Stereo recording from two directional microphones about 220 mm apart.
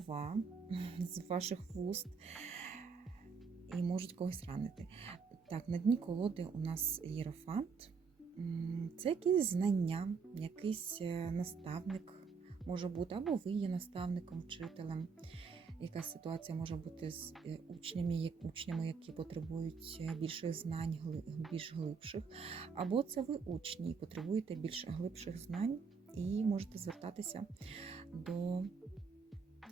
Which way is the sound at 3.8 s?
25° right (ahead or behind).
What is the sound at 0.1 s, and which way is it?
Speech, 30° right (ahead or behind).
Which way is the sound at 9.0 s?
25° right (ahead or behind).